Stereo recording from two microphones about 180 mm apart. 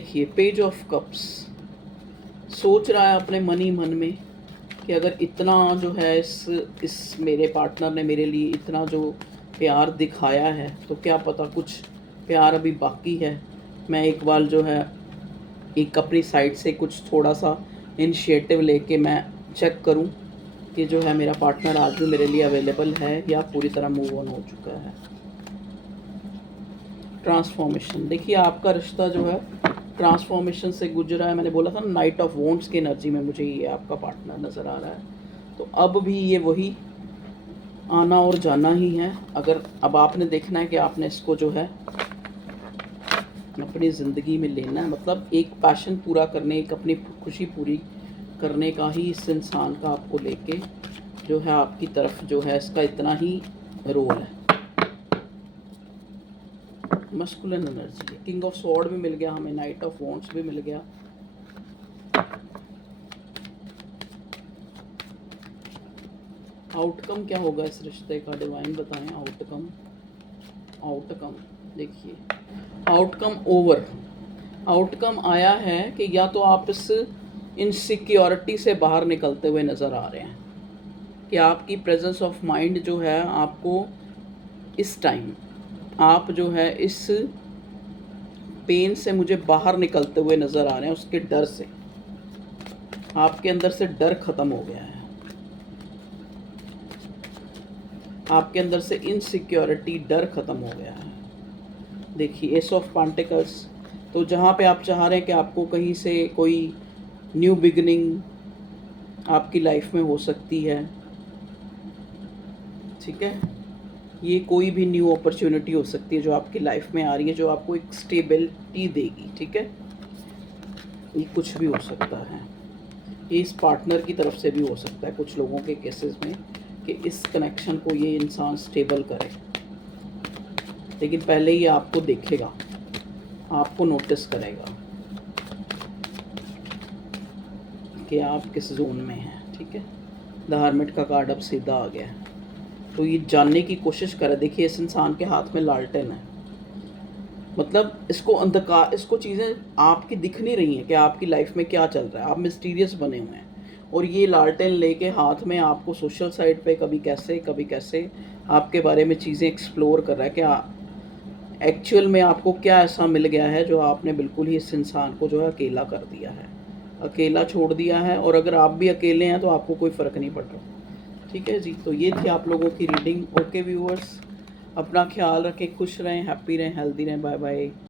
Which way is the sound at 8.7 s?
55° left (ahead or behind).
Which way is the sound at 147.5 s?
55° left (ahead or behind).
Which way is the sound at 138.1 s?
50° left (ahead or behind).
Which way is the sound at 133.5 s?
50° left (ahead or behind).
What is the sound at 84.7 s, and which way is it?
Speech, 55° left (ahead or behind).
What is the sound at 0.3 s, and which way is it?
Speech, 55° left (ahead or behind).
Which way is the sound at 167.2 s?
55° left (ahead or behind).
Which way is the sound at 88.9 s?
55° left (ahead or behind).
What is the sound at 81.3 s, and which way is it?
Speech, 55° left (ahead or behind).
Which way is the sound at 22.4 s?
55° left (ahead or behind).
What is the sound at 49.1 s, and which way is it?
Speech, 25° left (ahead or behind).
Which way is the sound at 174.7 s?
55° left (ahead or behind).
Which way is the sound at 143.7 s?
50° left (ahead or behind).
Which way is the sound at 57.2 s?
60° left (ahead or behind).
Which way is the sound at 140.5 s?
55° left (ahead or behind).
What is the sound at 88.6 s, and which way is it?
Speech, 55° left (ahead or behind).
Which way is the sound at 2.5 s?
50° left (ahead or behind).